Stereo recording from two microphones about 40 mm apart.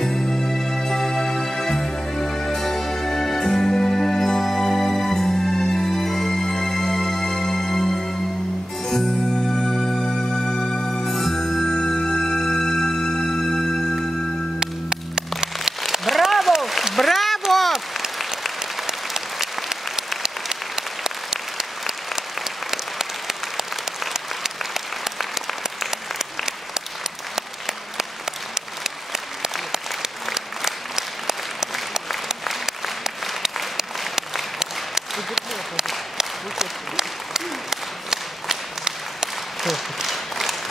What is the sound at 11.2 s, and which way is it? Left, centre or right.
Music, centre.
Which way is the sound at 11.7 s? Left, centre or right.
Centre.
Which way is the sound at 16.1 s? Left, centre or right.
Centre.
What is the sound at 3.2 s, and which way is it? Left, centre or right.
Music, centre.